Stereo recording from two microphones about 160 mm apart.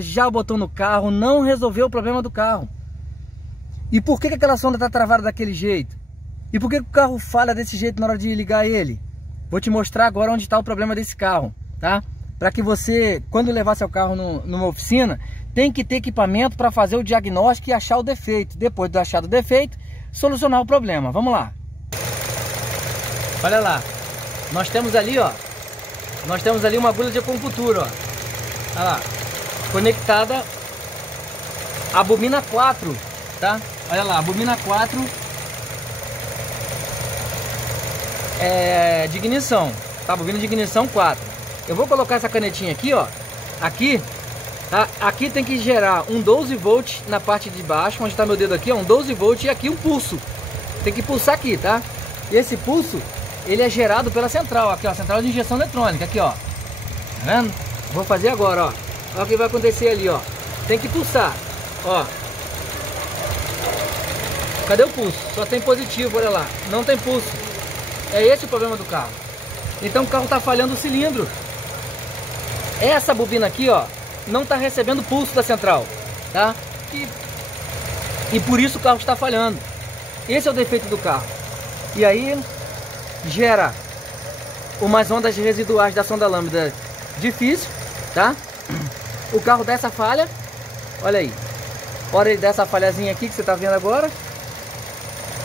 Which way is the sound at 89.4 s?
10° left (ahead or behind).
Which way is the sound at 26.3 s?
5° left (ahead or behind).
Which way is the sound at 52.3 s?
15° left (ahead or behind).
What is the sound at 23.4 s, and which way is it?
Speech, 5° left (ahead or behind).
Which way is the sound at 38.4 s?
5° left (ahead or behind).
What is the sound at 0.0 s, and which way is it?
Speech, 10° left (ahead or behind).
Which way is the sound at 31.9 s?
5° left (ahead or behind).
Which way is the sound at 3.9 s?
20° left (ahead or behind).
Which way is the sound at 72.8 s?
10° left (ahead or behind).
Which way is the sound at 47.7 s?
5° left (ahead or behind).